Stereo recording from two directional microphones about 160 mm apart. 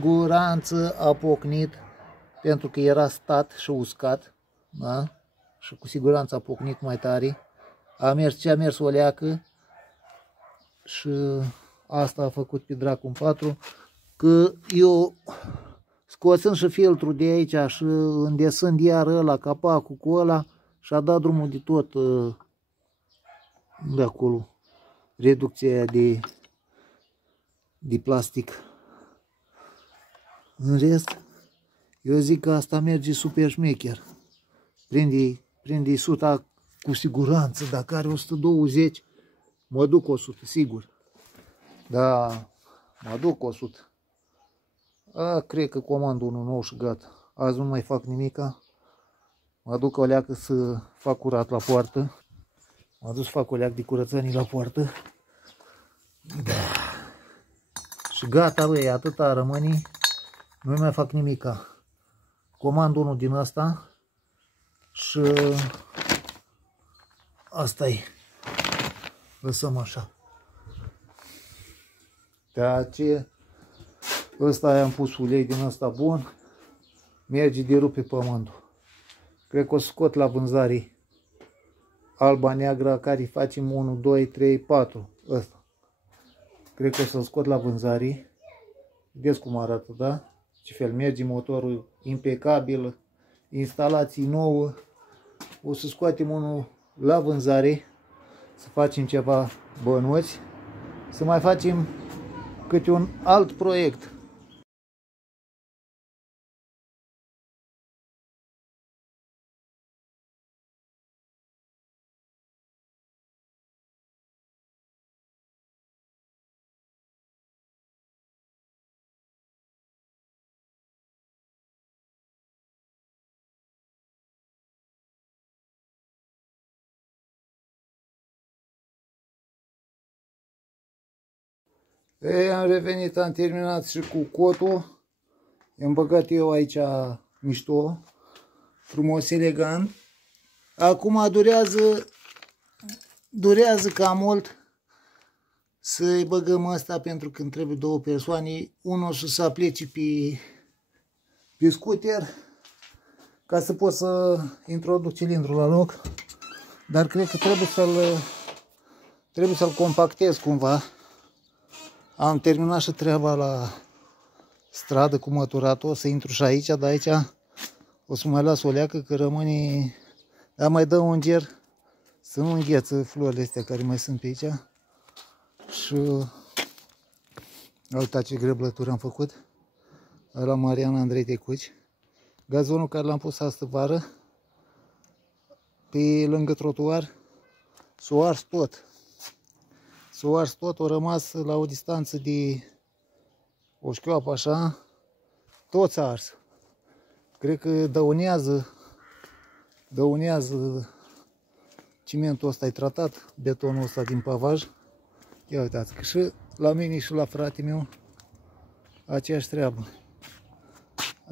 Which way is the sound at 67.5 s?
15° right (ahead or behind).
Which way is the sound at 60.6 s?
15° right (ahead or behind).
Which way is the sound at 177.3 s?
Centre (ahead or behind).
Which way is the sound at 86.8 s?
15° right (ahead or behind).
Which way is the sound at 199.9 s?
10° right (ahead or behind).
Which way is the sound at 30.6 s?
25° right (ahead or behind).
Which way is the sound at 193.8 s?
5° right (ahead or behind).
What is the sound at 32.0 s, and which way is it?
Speech, 30° right (ahead or behind).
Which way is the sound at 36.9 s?
30° right (ahead or behind).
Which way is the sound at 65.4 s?
20° left (ahead or behind).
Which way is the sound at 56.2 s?
10° right (ahead or behind).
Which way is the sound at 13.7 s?
5° left (ahead or behind).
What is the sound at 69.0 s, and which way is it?
Door, centre (ahead or behind).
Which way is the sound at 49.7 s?
Centre (ahead or behind).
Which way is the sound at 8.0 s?
5° right (ahead or behind).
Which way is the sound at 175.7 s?
10° right (ahead or behind).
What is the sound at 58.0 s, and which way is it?
Speech, 15° right (ahead or behind).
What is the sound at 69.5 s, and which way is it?
Speech, 15° right (ahead or behind).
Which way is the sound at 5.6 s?
10° right (ahead or behind).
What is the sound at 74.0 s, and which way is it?
Speech, 5° left (ahead or behind).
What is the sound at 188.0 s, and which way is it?
Speech, 5° left (ahead or behind).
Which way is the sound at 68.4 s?
10° left (ahead or behind).